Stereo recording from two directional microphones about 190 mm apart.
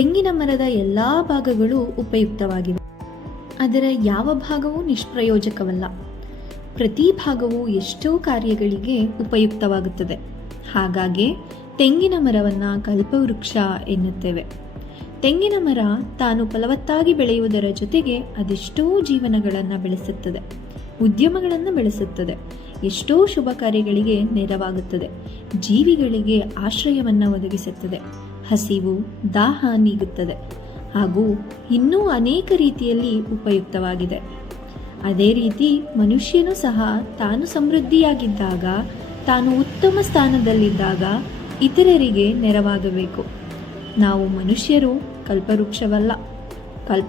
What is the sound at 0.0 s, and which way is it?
A woman's voice, 20° left (ahead or behind).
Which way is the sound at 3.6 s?
25° left (ahead or behind).